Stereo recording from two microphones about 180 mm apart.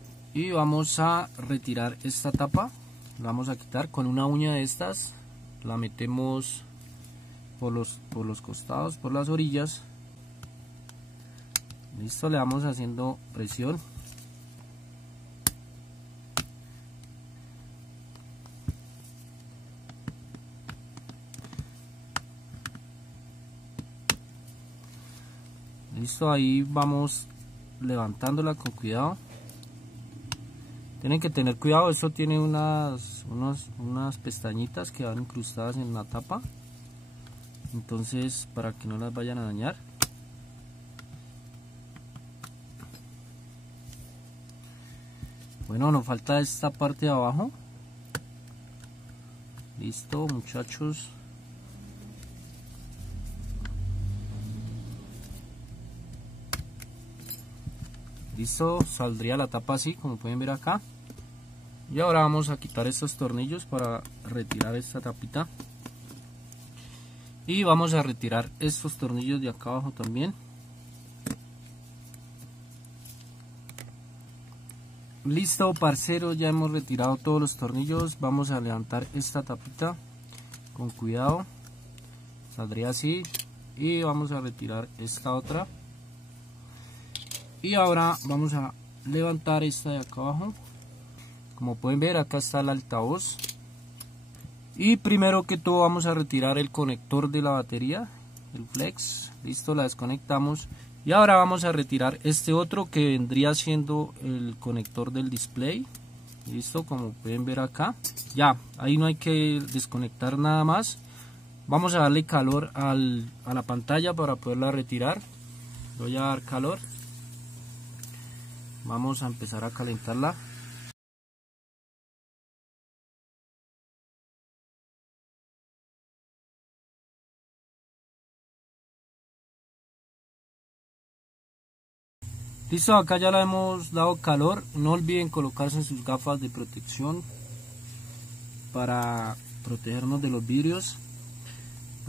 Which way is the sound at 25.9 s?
10° left (ahead or behind).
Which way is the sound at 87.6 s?
25° left (ahead or behind).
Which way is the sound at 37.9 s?
10° left (ahead or behind).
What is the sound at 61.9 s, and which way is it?
Speech, 5° left (ahead or behind).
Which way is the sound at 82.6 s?
15° left (ahead or behind).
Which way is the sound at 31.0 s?
15° left (ahead or behind).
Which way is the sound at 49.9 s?
15° left (ahead or behind).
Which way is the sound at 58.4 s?
15° left (ahead or behind).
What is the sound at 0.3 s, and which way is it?
Speech, 5° left (ahead or behind).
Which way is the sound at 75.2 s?
10° left (ahead or behind).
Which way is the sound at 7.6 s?
25° left (ahead or behind).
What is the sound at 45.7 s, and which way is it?
Speech, 15° left (ahead or behind).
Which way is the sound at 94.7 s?
10° left (ahead or behind).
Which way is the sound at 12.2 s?
15° left (ahead or behind).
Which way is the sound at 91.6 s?
20° left (ahead or behind).